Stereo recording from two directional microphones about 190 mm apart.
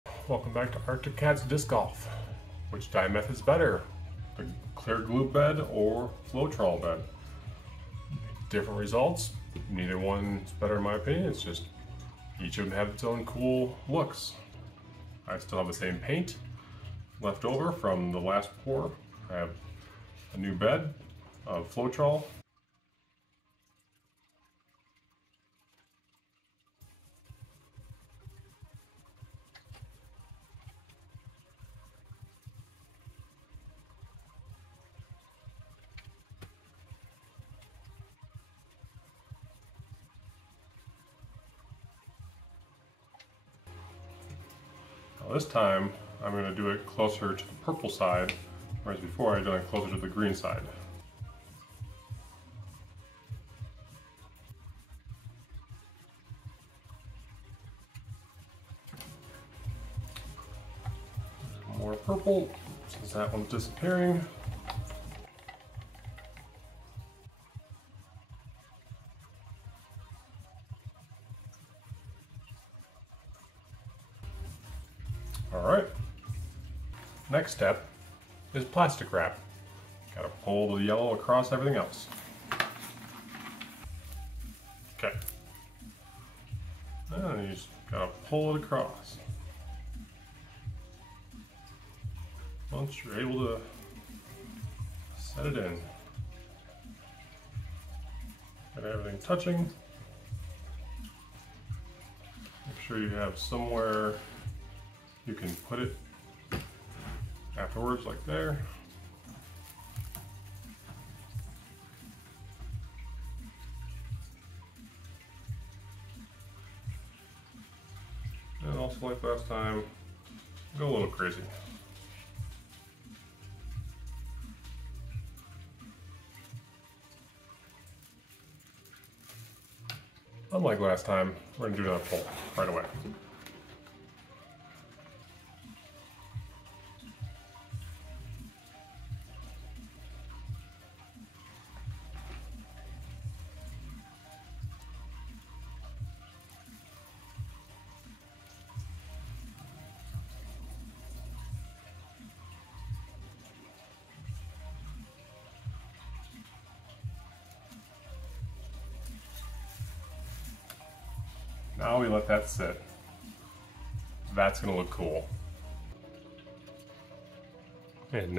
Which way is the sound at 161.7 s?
5° left (ahead or behind).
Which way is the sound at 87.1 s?
5° left (ahead or behind).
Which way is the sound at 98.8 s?
5° left (ahead or behind).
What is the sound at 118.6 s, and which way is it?
Speech, 5° left (ahead or behind).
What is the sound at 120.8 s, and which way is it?
Speech, 5° left (ahead or behind).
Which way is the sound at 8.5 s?
5° left (ahead or behind).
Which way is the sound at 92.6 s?
5° left (ahead or behind).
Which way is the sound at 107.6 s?
5° left (ahead or behind).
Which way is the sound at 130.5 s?
5° left (ahead or behind).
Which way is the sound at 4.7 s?
Centre (ahead or behind).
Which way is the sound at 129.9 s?
20° left (ahead or behind).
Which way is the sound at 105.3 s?
5° left (ahead or behind).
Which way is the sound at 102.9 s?
10° left (ahead or behind).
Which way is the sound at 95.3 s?
5° left (ahead or behind).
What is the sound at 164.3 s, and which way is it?
Speech, centre (ahead or behind).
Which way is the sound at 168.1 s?
5° right (ahead or behind).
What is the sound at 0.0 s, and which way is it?
Speech, 5° left (ahead or behind).